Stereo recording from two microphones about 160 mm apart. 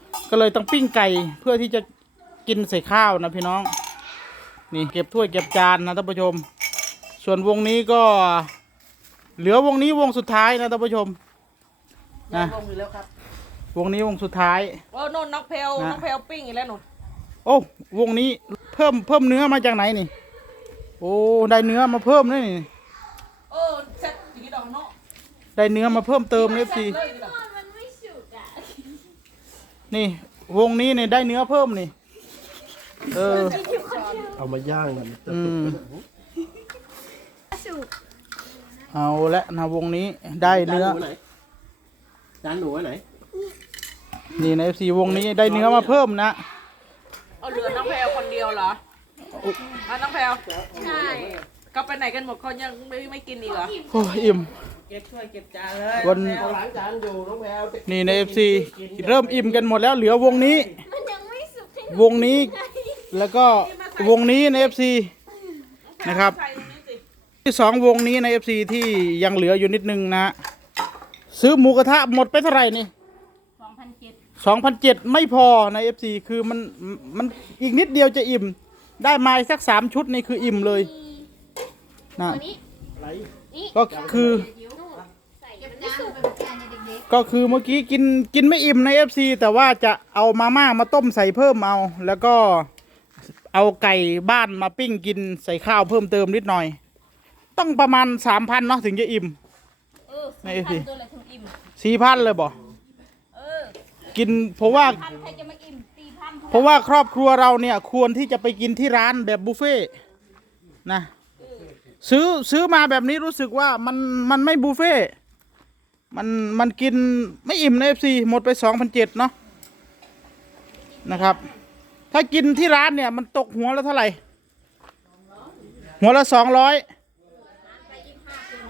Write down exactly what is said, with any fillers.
ก็เลยต้องปิ้งไก่เพื่อที่จะกินใส่ข้าวนะพี่น้องนี่เก็บถ้วยเก็บจานนะท่านผู้ชมส่วนวงนี้ก็เหลือวงนี้วงสุดท้ายนะท่านผู้ชมนะวงอยู่แล้วครับวงนี้วงสุดท้ายโอ้โน่นน้องเพลน้องเพลปิ้งอีกแล้วหนูโอ้วงนี้เพิ่มเพิ่มเนื้อมาจากไหนนี่โอ้ได้เนื้อมาเพิ่มเลยนี่โอ้เซ็ตอย่างนี้ดอกเนาะได้เนื้อมาเพิ่มเติมเลยสินี่วงนี้เนี่ยได้เนื้อเพิ่มนี่เออเอามาย่างกันอืมเอาละนะวงนี้ได้เนื้อจานหนูไว้ไหนนี่ในเอฟซีวงนี้ได้เนื้อมาเพิ่มนะเอาเหลือน้องแพลคนเดียวเหรออ่ะน้องแพลใช่ก็ไปไหนกันหมดเขายังไม่ไม่กินอีกเหรอโอ้อิ่มเก็บถ้วยเก็บจานเลยวันล้างจานอยู่น้องแพลนี่ในเอฟซีเริ่มอิ่มกันหมดแล้วเหลือวงนี้วงนี้แล้วก็วงนี้ในเอฟซีนะครับที่สองวงนี้ในเอฟซีที่ยังเหลืออยู่นิดนึงนะซื้อหมูกระทะหมดไปเท่าไหร่นี่สองพันเจ็ดสองพันเจ็ดไม่พอในเอฟซีคือมันมันอีกนิดเดียวจะอิ่มได้มาสักสามชุดนี่คืออิ่มเลยนะก็คือก็คือเมื่อกี้กินกินไม่อิ่มในเอฟซีแต่ว่าจะเอามาม่ามาต้มใส่เพิ่มเอาแล้วก็เอาไก่บ้านมาปิ้งกินใส่ข้าวเพิ่มเติมนิดหน่อยต้องประมาณสามพันเนาะถึงจะอิ่มในเอฟซีสี่พันเลยบ่กินเพราะว่าเพราะว่าครอบครัวเราเนี่ยควรที่จะไปกินที่ร้านแบบบุฟเฟ่นะซื้อซื้อมาแบบนี้รู้สึกว่ามันมันไม่บุฟเฟ่มันมันกินไม่อิ่มในเอฟซีหมดไปสองพันเจ็ดเนาะนะครับถ้ากินที่ร้านเนี่ยมันตกหัวละเท่าไหร่หัวละสองร้อย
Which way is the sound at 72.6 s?
25° left (ahead or behind).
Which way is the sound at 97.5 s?
15° left (ahead or behind).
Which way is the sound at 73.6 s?
10° left (ahead or behind).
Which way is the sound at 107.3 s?
Centre (ahead or behind).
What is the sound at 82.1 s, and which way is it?
A woman's voice, 20° left (ahead or behind).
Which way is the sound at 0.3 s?
10° left (ahead or behind).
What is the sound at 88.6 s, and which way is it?
Speech, 15° left (ahead or behind).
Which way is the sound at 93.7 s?
15° left (ahead or behind).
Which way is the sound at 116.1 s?
Centre (ahead or behind).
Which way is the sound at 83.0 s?
60° left (ahead or behind).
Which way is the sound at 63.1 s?
30° left (ahead or behind).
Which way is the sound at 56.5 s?
35° left (ahead or behind).